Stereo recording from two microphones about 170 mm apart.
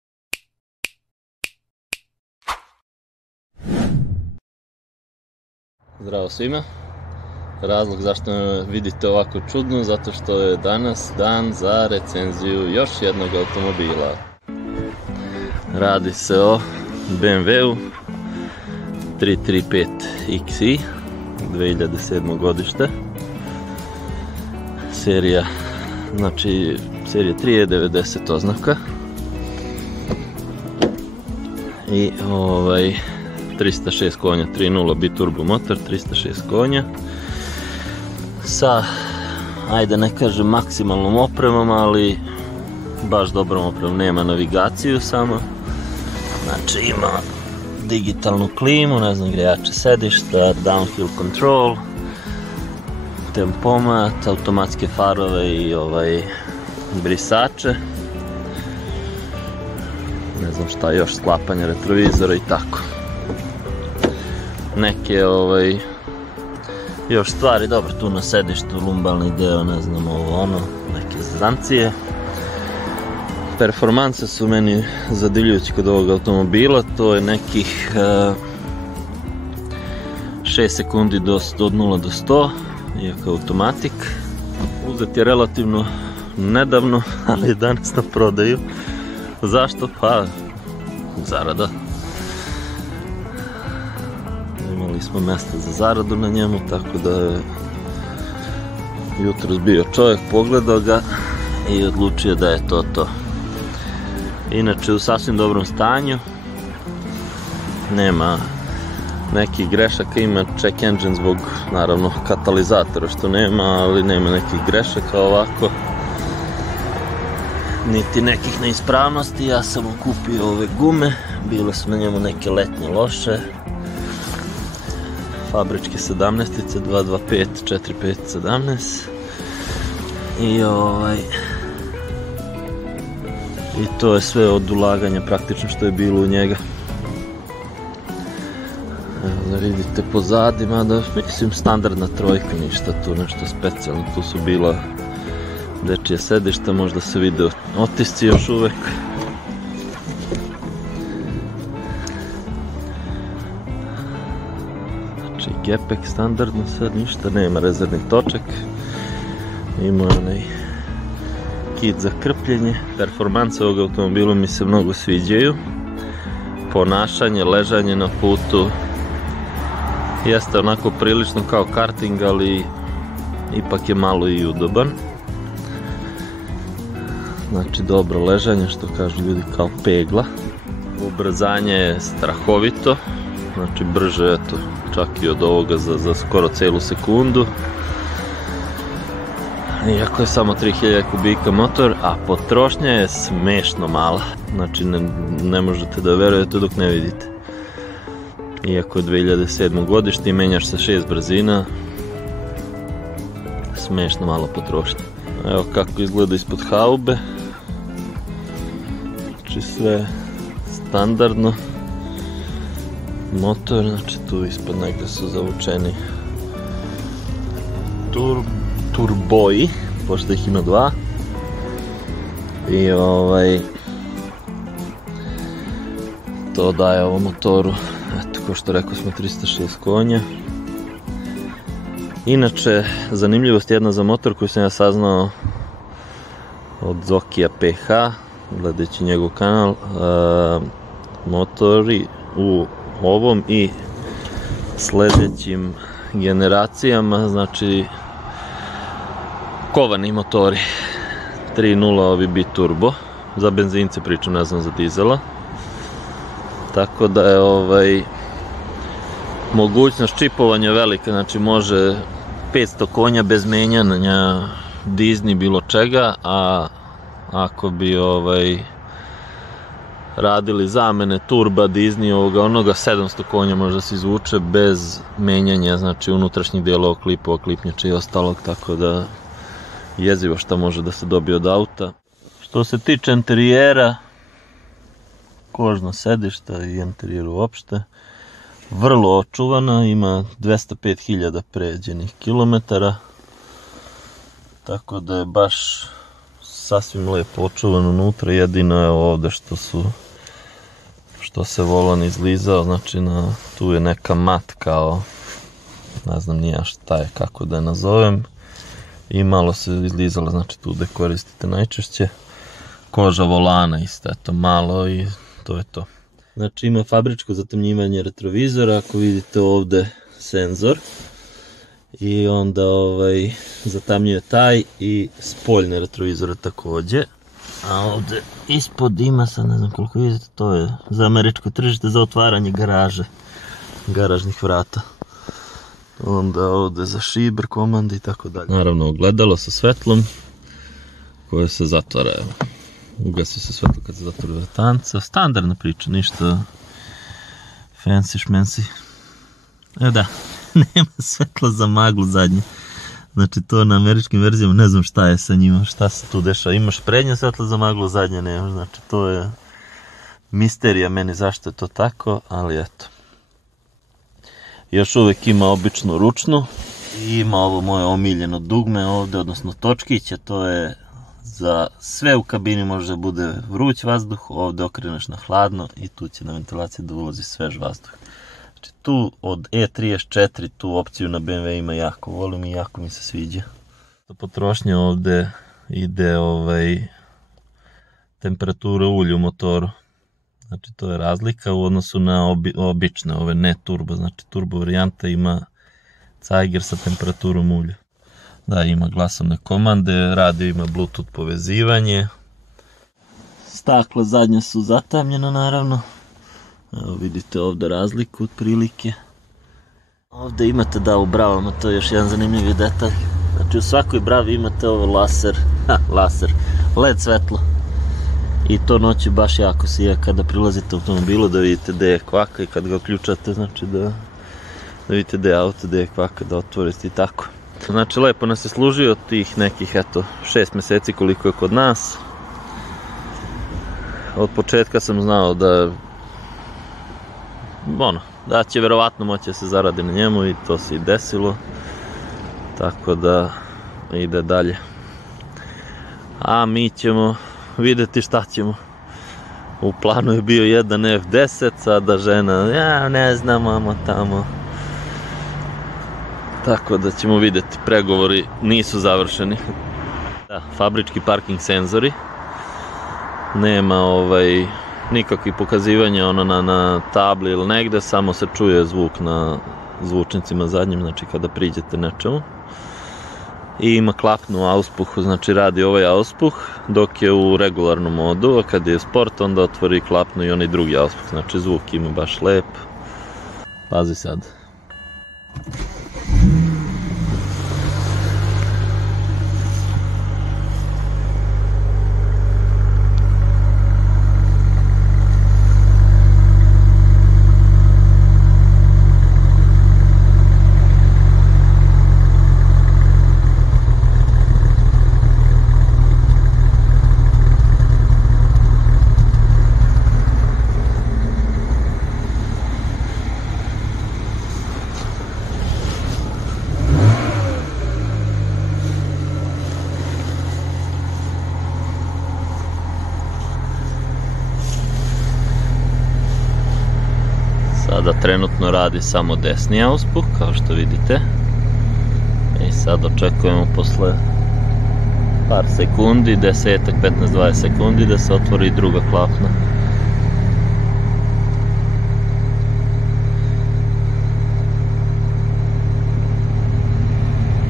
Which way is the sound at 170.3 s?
10° right (ahead or behind).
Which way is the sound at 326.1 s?
20° right (ahead or behind).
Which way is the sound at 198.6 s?
10° right (ahead or behind).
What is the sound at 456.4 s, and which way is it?
Speech, 20° left (ahead or behind).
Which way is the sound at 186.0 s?
20° right (ahead or behind).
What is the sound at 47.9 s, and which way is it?
Speech, 40° right (ahead or behind).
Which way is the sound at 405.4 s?
20° left (ahead or behind).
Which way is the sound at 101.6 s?
Centre (ahead or behind).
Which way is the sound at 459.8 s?
20° left (ahead or behind).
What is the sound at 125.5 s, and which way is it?
Mantra, 10° left (ahead or behind).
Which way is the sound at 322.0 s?
70° right (ahead or behind).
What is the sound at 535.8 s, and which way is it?
Speech, centre (ahead or behind).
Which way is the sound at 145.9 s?
10° right (ahead or behind).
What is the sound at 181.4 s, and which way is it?
Speech, 5° right (ahead or behind).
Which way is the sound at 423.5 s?
15° left (ahead or behind).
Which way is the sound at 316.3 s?
75° right (ahead or behind).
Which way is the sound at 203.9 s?
5° right (ahead or behind).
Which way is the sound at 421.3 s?
Centre (ahead or behind).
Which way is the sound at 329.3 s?
20° left (ahead or behind).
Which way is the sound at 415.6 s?
40° left (ahead or behind).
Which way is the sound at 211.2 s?
10° right (ahead or behind).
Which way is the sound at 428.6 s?
10° right (ahead or behind).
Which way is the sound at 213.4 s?
5° right (ahead or behind).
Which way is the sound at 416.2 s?
20° left (ahead or behind).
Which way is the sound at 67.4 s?
Centre (ahead or behind).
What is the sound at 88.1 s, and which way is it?
Speech, 15° right (ahead or behind).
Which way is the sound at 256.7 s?
20° right (ahead or behind).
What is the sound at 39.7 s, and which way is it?
Speech, 15° left (ahead or behind).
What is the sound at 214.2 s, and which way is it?
Speech, 20° right (ahead or behind).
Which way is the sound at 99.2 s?
25° right (ahead or behind).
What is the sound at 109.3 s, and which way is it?
Speech, 15° right (ahead or behind).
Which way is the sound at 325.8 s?
40° right (ahead or behind).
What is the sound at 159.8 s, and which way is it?
Speech, 20° right (ahead or behind).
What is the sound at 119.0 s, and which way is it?
Speech, centre (ahead or behind).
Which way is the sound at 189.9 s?
15° right (ahead or behind).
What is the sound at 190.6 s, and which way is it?
Speech, 10° right (ahead or behind).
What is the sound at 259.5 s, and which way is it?
Speech, 20° right (ahead or behind).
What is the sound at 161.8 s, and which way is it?
Speech, 15° right (ahead or behind).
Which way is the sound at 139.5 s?
20° right (ahead or behind).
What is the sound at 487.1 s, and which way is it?
Vehicle, centre (ahead or behind).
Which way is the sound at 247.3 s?
5° right (ahead or behind).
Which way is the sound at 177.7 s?
25° right (ahead or behind).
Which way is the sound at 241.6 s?
25° right (ahead or behind).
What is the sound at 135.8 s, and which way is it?
Speech, 15° right (ahead or behind).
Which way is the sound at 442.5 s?
15° right (ahead or behind).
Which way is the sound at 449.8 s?
Centre (ahead or behind).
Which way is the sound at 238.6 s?
20° right (ahead or behind).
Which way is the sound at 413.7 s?
20° left (ahead or behind).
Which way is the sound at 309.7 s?
25° right (ahead or behind).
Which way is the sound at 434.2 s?
15° right (ahead or behind).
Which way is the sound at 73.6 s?
20° right (ahead or behind).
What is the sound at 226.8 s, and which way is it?
Speech, 15° right (ahead or behind).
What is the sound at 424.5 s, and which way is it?
Speech, centre (ahead or behind).